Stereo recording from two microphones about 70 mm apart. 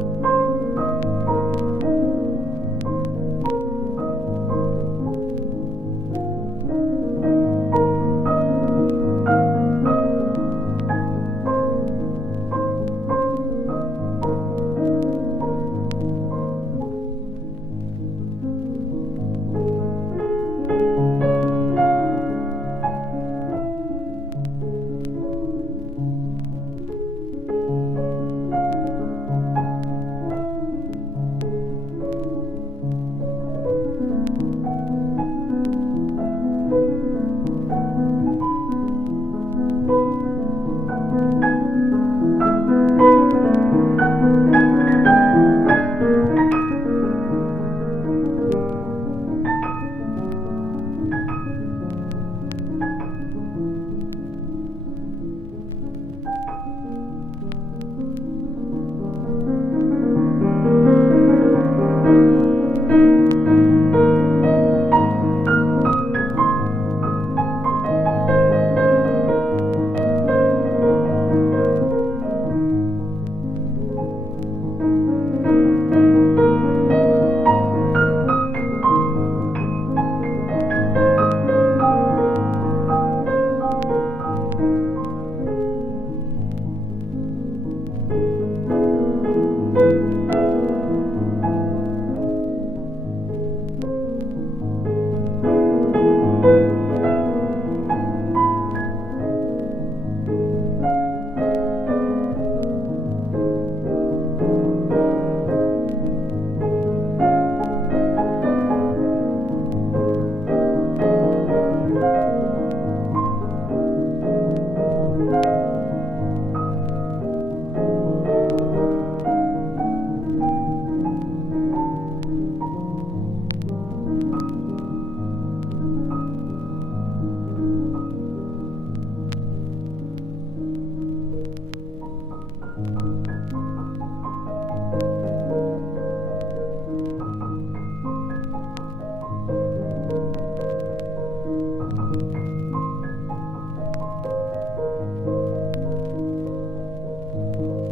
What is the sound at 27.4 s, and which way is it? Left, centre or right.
Music, centre.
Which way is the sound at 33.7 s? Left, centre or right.
Centre.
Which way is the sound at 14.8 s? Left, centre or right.
Centre.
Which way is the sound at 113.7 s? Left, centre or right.
Centre.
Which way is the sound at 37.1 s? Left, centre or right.
Centre.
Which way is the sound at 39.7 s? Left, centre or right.
Centre.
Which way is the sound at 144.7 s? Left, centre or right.
Centre.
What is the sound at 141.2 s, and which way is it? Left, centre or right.
Music, centre.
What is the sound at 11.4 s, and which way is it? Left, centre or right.
Music, centre.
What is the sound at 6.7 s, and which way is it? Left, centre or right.
Music, centre.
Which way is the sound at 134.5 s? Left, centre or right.
Centre.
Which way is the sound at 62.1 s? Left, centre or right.
Centre.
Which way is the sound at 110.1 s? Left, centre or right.
Centre.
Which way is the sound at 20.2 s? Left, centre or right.
Centre.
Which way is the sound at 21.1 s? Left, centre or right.
Centre.